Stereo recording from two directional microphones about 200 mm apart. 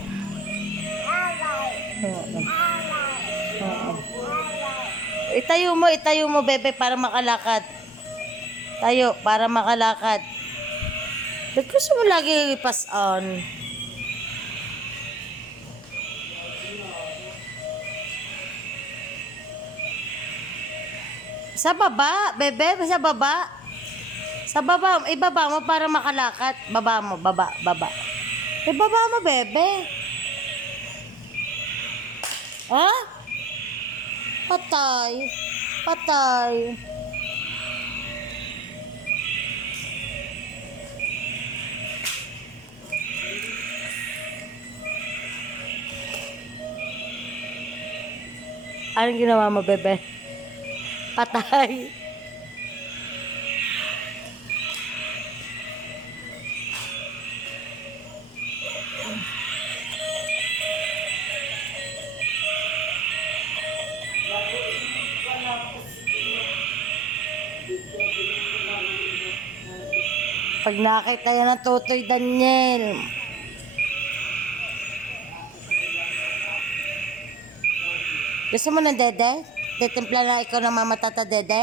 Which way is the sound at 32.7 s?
25° right (ahead or behind).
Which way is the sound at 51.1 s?
Centre (ahead or behind).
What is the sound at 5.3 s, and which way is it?
A man's voice, centre (ahead or behind).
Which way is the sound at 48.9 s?
Centre (ahead or behind).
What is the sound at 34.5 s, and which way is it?
A woman's voice, 25° right (ahead or behind).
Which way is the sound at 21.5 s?
5° right (ahead or behind).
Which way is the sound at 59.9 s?
Centre (ahead or behind).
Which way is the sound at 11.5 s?
Centre (ahead or behind).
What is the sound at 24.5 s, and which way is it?
Speech, 5° right (ahead or behind).